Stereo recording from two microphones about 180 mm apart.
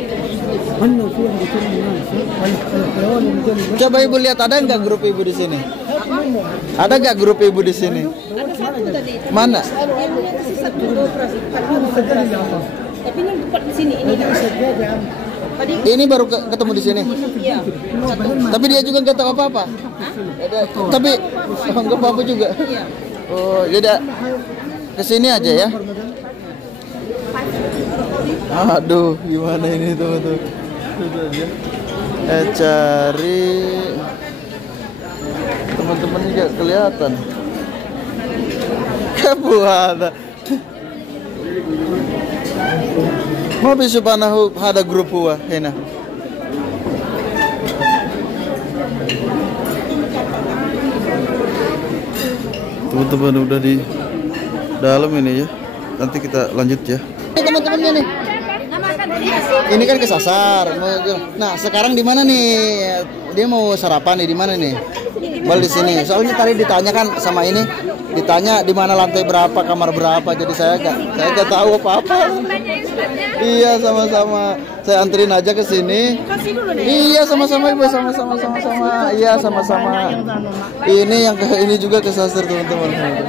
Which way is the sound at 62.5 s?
50° right (ahead or behind).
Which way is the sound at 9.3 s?
25° right (ahead or behind).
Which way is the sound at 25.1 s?
Centre (ahead or behind).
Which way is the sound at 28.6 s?
20° right (ahead or behind).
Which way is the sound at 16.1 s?
40° right (ahead or behind).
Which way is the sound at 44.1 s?
20° right (ahead or behind).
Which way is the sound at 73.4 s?
45° right (ahead or behind).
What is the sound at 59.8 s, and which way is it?
Speech, 50° right (ahead or behind).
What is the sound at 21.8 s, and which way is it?
Speech, 40° right (ahead or behind).